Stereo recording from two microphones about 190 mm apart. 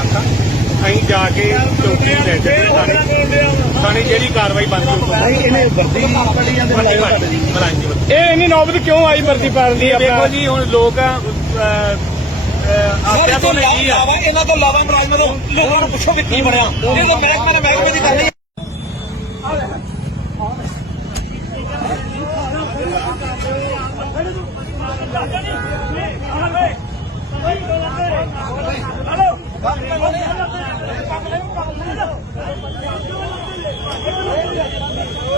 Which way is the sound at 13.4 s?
35° left (ahead or behind).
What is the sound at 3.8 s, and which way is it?
Speech, centre (ahead or behind).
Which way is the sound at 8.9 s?
Centre (ahead or behind).